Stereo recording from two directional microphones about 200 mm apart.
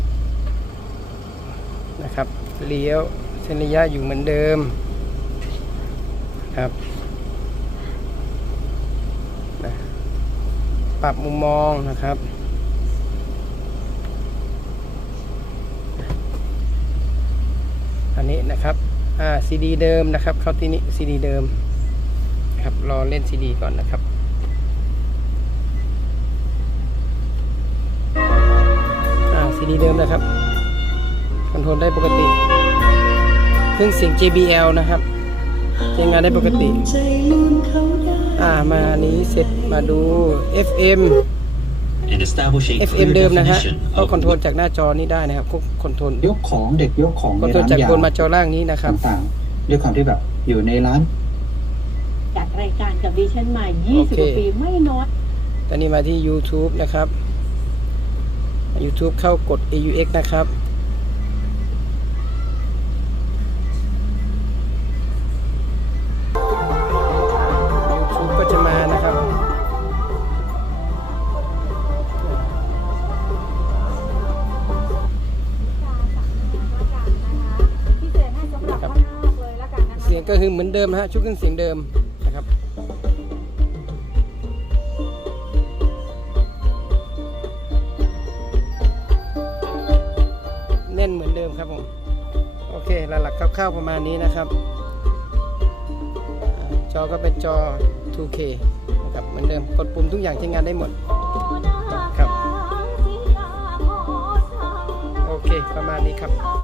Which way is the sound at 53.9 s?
25° right (ahead or behind).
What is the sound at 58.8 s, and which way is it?
Speech, 30° right (ahead or behind).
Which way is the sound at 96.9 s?
30° right (ahead or behind).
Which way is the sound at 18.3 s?
10° left (ahead or behind).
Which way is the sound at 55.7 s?
25° right (ahead or behind).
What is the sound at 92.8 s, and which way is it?
Speech, 10° right (ahead or behind).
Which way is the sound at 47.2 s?
25° right (ahead or behind).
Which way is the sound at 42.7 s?
30° right (ahead or behind).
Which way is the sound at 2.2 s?
5° left (ahead or behind).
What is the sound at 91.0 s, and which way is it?
Music, 30° right (ahead or behind).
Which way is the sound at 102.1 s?
10° right (ahead or behind).